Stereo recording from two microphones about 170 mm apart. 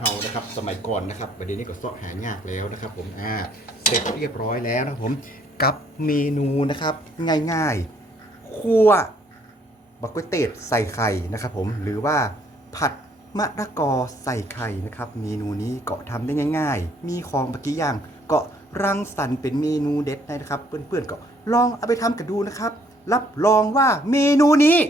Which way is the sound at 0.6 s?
40° left (ahead or behind).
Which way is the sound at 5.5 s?
60° left (ahead or behind).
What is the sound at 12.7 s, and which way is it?
Speech, 20° left (ahead or behind).